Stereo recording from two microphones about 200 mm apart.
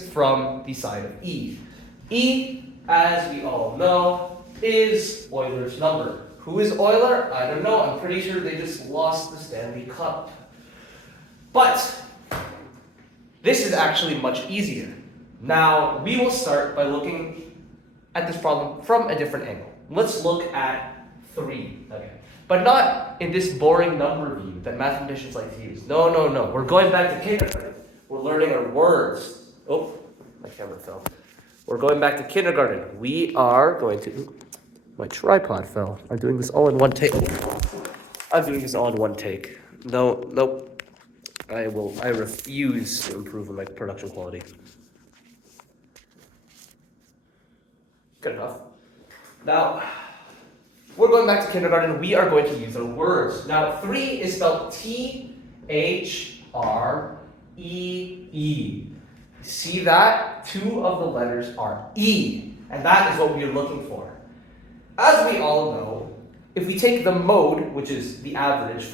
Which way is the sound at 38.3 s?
15° right (ahead or behind).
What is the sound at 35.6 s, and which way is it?
A man's voice, 15° right (ahead or behind).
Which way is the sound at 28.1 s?
35° right (ahead or behind).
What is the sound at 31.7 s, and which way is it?
A man's voice, 10° right (ahead or behind).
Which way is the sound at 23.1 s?
Centre (ahead or behind).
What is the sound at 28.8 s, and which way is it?
Speech, 30° right (ahead or behind).